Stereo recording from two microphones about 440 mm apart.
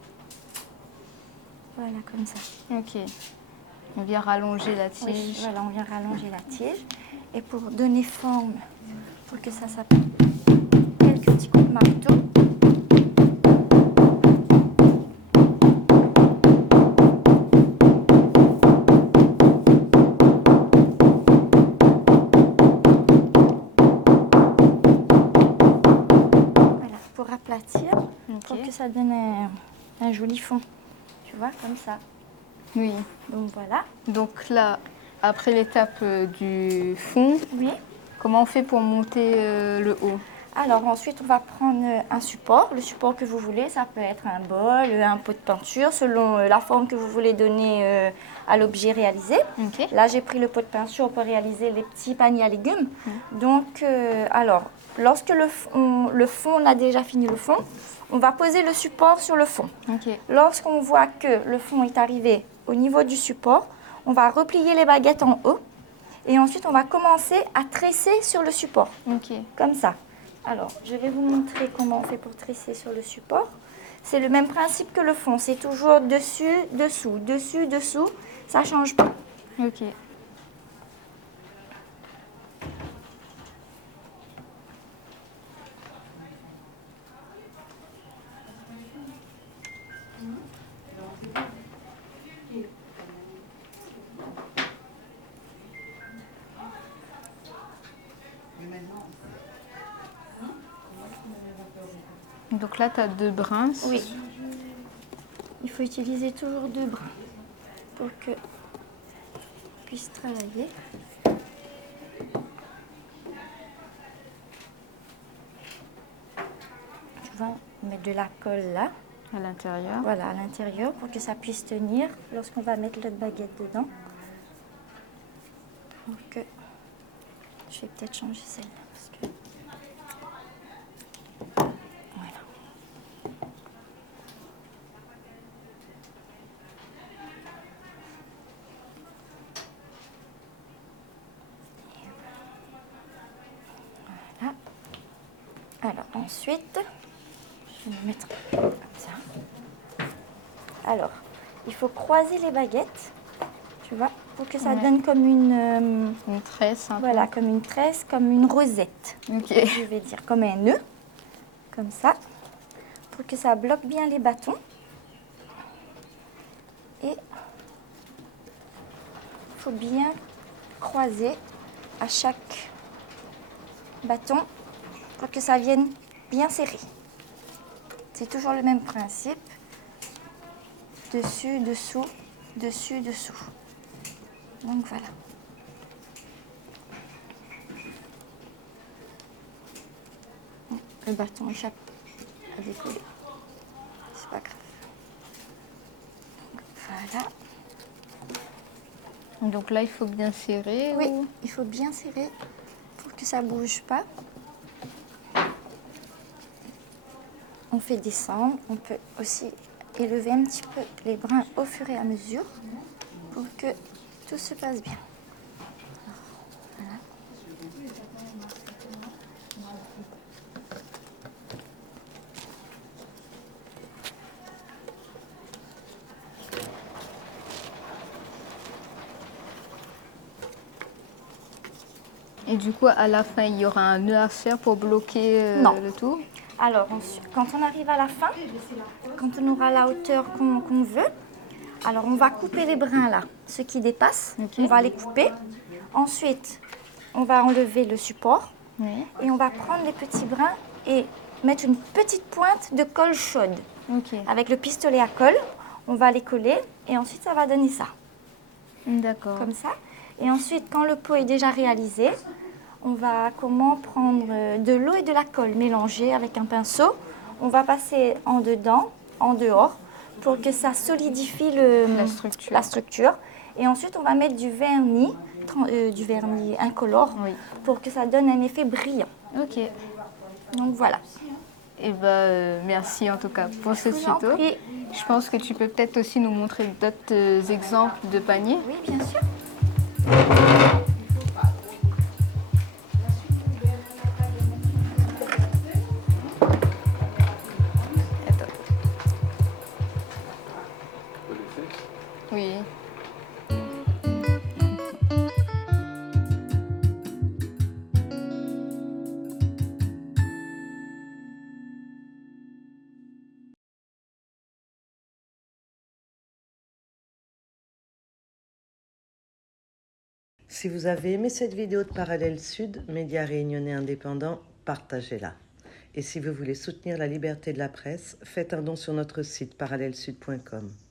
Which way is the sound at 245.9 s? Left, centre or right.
Right.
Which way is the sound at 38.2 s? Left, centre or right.
Left.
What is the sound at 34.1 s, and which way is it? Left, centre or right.
Speech, left.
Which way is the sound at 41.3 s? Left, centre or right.
Right.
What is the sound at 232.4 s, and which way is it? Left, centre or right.
A woman's voice, left.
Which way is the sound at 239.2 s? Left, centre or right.
Right.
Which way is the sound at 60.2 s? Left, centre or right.
Right.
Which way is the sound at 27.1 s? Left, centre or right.
Right.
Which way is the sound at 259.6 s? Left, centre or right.
Right.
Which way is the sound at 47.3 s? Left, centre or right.
Right.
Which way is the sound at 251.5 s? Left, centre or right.
Right.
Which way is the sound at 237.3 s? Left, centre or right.
Right.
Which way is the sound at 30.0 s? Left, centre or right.
Right.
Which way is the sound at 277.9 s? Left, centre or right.
Right.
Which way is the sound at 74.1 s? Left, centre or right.
Right.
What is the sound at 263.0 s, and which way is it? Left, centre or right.
Speech, right.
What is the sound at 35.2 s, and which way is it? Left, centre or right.
A woman's voice, left.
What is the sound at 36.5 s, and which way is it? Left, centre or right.
Speech, centre.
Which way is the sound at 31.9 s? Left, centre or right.
Right.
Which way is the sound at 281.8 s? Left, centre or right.
Left.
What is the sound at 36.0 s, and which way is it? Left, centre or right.
Speech, left.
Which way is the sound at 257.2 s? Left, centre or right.
Right.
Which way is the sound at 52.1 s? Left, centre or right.
Right.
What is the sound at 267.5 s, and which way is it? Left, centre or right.
A woman's voice, right.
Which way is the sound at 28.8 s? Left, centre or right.
Right.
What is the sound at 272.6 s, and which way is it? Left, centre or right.
A woman's voice, right.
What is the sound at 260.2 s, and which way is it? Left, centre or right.
Speech, right.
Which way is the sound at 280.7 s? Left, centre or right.
Right.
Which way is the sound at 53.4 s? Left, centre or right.
Right.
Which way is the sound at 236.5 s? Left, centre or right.
Right.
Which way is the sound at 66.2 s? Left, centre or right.
Right.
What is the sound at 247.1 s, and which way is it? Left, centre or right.
A woman's voice, right.